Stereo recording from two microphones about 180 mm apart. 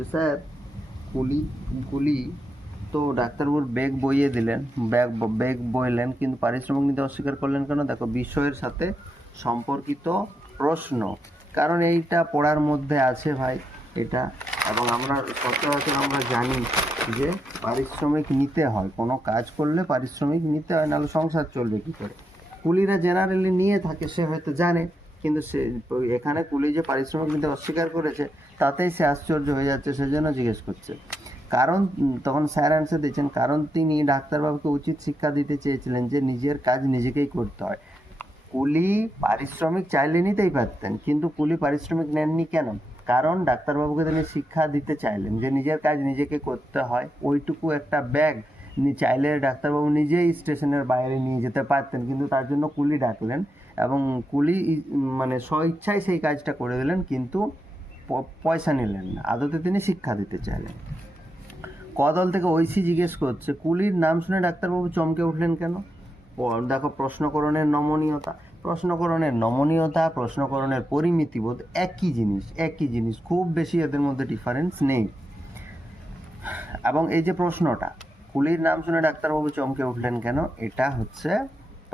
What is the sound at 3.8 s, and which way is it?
Speech, 10° right (ahead or behind).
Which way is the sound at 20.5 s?
15° right (ahead or behind).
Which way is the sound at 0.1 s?
5° left (ahead or behind).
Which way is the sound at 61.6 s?
15° right (ahead or behind).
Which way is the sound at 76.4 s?
10° right (ahead or behind).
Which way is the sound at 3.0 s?
25° right (ahead or behind).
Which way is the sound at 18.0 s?
15° right (ahead or behind).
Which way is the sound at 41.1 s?
10° right (ahead or behind).